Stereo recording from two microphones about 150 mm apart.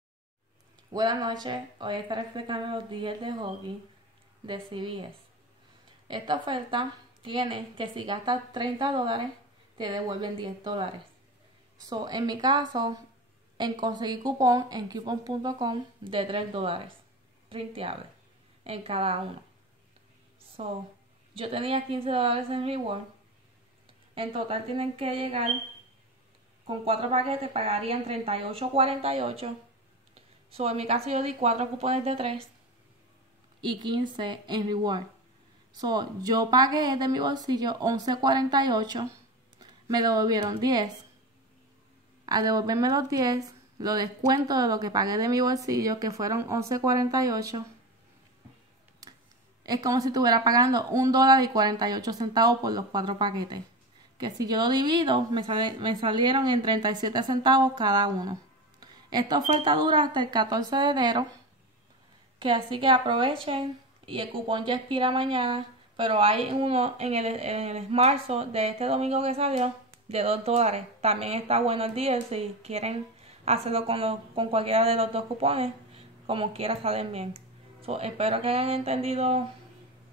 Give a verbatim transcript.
Buenas noches, hoy estaré explicando los días de Huggies de C V S. Esta oferta tiene que si gastas treinta dólares te devuelven diez dólares. So, en mi caso, en conseguir cupón en coupon punto com de tres dólares printeable en cada uno. So, yo tenía quince dólares en reward. En total tienen que llegar con cuatro paquetes, pagarían treinta y ocho cuarenta y ocho. So, en mi caso yo di cuatro cupones de tres y quince en reward. So, yo pagué de mi bolsillo once cuarenta y ocho. Me devolvieron diez. Al devolverme los diez, lo descuento de lo que pagué de mi bolsillo, que fueron once cuarenta y ocho. Es como si estuviera pagando un dólar y cuarenta y ocho centavos por los cuatro paquetes. Que si yo lo divido, me, sale, me salieron en treinta y siete centavos cada uno. Esta oferta dura hasta el catorce de enero, que así que aprovechen, y el cupón ya expira mañana, pero hay uno en el, en el marzo de este domingo que salió de dos dólares. También está bueno el día si quieren hacerlo con, los, con cualquiera de los dos cupones, como quiera salen bien. So, espero que hayan entendido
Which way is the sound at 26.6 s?
40° right (ahead or behind).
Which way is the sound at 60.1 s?
30° right (ahead or behind).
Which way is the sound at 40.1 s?
25° right (ahead or behind).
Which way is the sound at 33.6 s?
30° right (ahead or behind).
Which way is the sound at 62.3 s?
35° right (ahead or behind).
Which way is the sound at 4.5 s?
35° right (ahead or behind).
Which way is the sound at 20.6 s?
45° right (ahead or behind).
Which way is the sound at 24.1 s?
35° right (ahead or behind).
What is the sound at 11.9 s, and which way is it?
A woman's voice, 25° right (ahead or behind).